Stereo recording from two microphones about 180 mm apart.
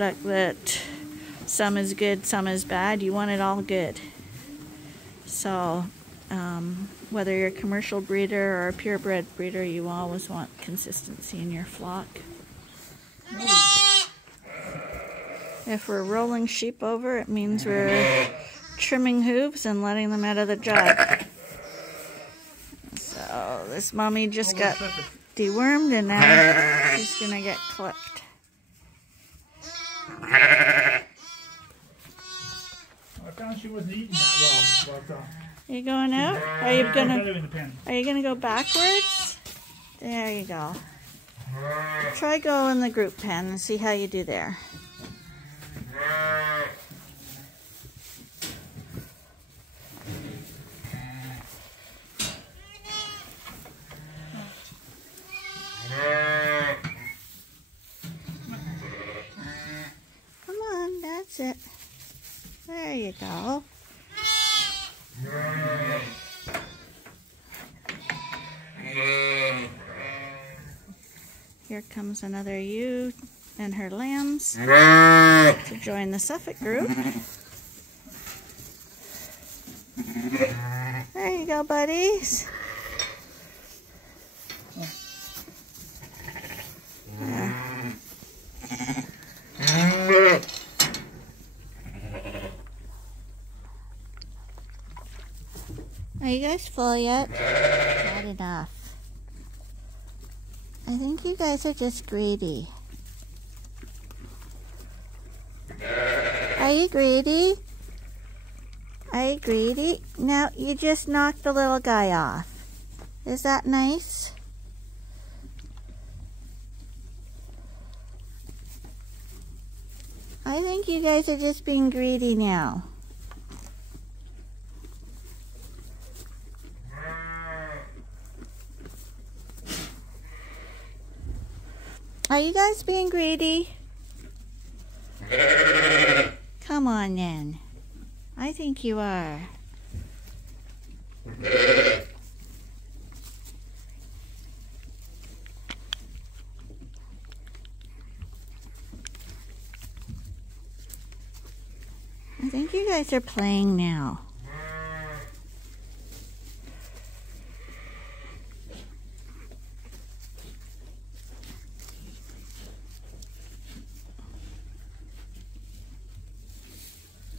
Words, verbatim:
that some is good, some is bad. You want it all good. So um, whether you're a commercial breeder or a purebred breeder, you always want consistency in your flock. If we're rolling sheep over, it means we're trimming hooves and letting them out of the jug. So this mommy just got dewormed and now she's gonna get clipped. I found she wasn't eating that well. But, uh, are you going out? Are you gonna? Are you gonna go backwards? There you go. Try go in the group pen and see how you do there. Come on, that's it. There you go. Here comes another ewe and her lambs to join the Suffolk group. There you go, buddies. Are you guys full yet? Not enough. I think you guys are just greedy. Are you greedy? Are you greedy? Now you just knocked the little guy off. Is that nice? I think you guys are just being greedy now. Are you guys being greedy? Come on then. I think you are. I think you guys are playing now.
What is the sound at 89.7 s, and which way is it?
Livestock, 40° left (ahead or behind).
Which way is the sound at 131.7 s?
25° right (ahead or behind).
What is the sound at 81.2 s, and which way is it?
A child's voice, 10° left (ahead or behind).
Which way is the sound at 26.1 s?
20° left (ahead or behind).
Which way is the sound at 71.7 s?
Centre (ahead or behind).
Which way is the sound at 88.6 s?
40° left (ahead or behind).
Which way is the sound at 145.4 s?
35° left (ahead or behind).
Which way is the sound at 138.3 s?
10° left (ahead or behind).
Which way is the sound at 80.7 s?
20° left (ahead or behind).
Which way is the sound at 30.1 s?
10° left (ahead or behind).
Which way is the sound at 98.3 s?
25° right (ahead or behind).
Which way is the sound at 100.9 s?
20° right (ahead or behind).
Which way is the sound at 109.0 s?
15° right (ahead or behind).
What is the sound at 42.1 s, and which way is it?
A woman's voice, 15° left (ahead or behind).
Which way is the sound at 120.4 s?
25° right (ahead or behind).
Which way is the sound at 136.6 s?
Centre (ahead or behind).